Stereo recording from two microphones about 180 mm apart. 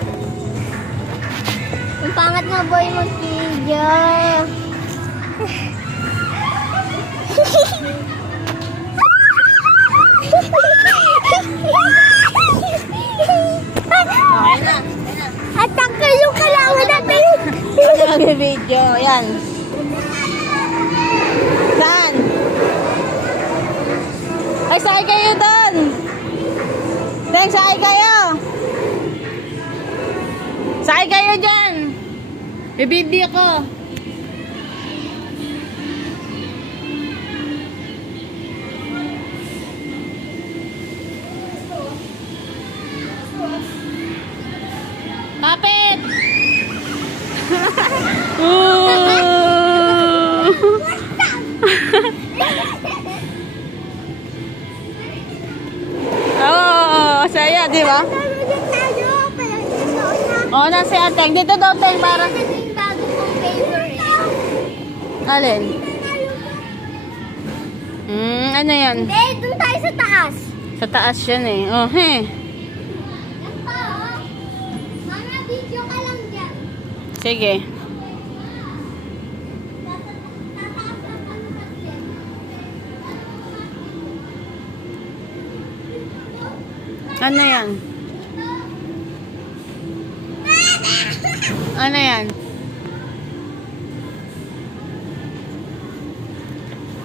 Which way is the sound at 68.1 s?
25° left (ahead or behind).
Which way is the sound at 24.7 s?
20° left (ahead or behind).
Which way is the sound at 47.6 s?
15° right (ahead or behind).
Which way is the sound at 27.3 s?
20° left (ahead or behind).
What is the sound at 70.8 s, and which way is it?
A woman's voice, 15° left (ahead or behind).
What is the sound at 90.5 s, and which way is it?
Baby cry, 55° left (ahead or behind).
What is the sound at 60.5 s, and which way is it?
Speech, 35° left (ahead or behind).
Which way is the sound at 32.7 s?
40° right (ahead or behind).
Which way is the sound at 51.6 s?
10° left (ahead or behind).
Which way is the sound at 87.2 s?
15° left (ahead or behind).